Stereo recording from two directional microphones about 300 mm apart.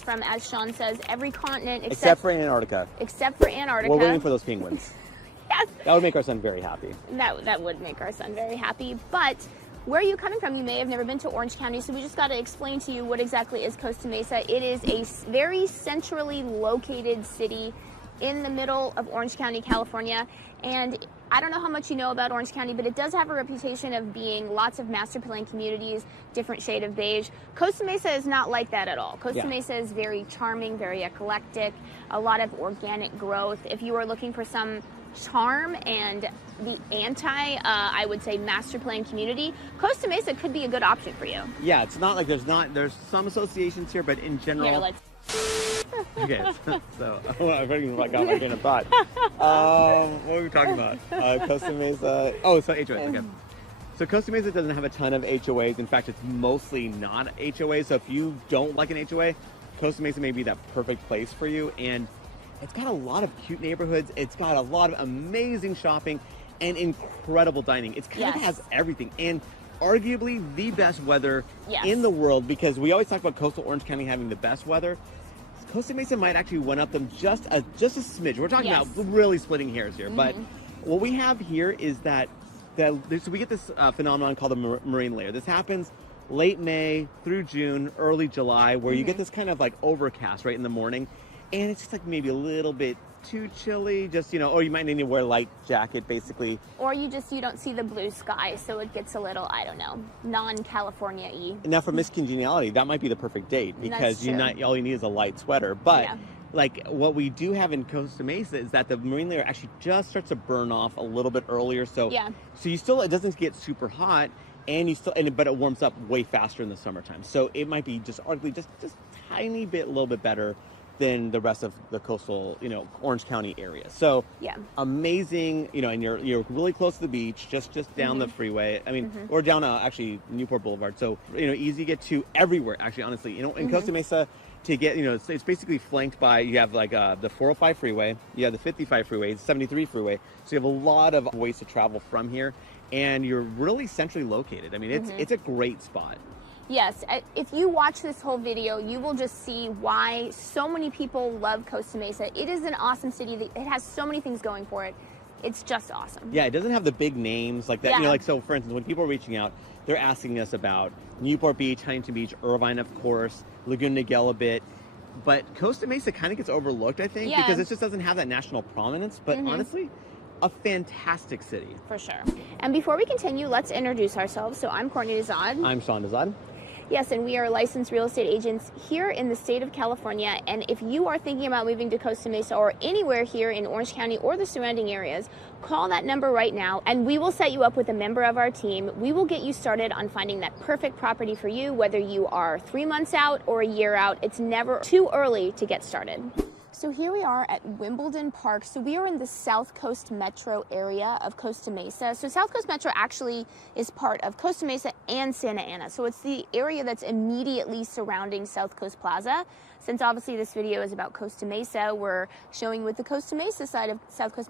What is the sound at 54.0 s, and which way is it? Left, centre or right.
Speech, left.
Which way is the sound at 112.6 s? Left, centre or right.
Left.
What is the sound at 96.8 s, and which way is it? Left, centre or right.
A woman's voice, centre.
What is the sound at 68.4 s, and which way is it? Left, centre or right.
Speech, left.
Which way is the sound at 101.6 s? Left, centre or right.
Centre.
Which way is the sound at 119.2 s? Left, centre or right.
Left.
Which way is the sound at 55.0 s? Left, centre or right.
Centre.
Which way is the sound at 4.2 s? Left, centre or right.
Centre.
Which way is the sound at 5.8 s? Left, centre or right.
Centre.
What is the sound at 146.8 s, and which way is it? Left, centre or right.
A woman's voice, centre.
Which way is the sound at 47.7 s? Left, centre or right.
Left.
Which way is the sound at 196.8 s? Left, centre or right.
Centre.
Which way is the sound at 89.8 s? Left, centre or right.
Left.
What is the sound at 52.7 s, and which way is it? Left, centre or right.
Speech, left.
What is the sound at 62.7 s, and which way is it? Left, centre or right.
Speech, centre.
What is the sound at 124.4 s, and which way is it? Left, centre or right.
Speech, centre.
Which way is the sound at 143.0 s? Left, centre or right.
Left.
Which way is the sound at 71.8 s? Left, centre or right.
Left.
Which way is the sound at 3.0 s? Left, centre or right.
Centre.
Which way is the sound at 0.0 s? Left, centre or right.
Centre.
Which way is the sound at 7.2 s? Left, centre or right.
Centre.